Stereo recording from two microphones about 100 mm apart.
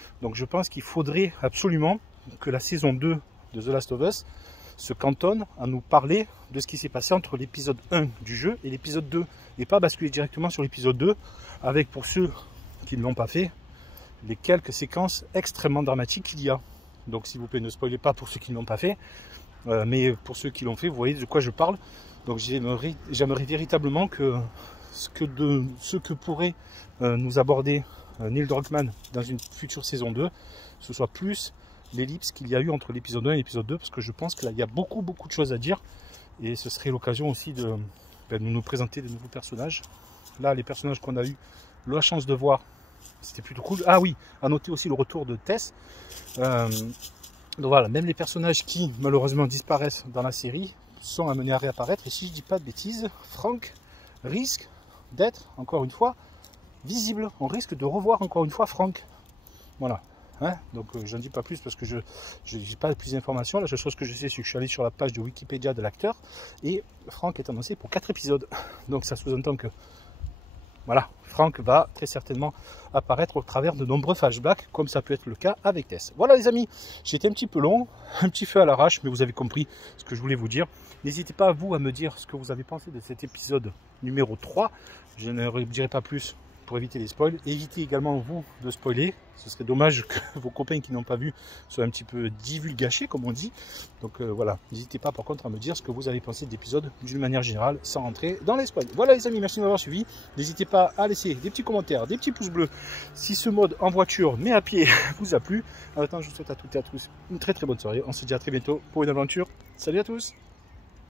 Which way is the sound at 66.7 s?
35° right (ahead or behind).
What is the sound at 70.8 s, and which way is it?
Speech, 25° right (ahead or behind).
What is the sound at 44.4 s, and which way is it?
Speech, 35° right (ahead or behind).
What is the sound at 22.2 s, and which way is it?
Speech, 35° right (ahead or behind).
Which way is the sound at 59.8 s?
35° right (ahead or behind).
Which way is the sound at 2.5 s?
20° right (ahead or behind).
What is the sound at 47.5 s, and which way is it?
Speech, 30° right (ahead or behind).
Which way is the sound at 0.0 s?
25° right (ahead or behind).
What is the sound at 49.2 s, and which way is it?
Speech, 30° right (ahead or behind).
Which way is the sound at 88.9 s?
30° right (ahead or behind).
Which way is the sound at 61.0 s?
30° right (ahead or behind).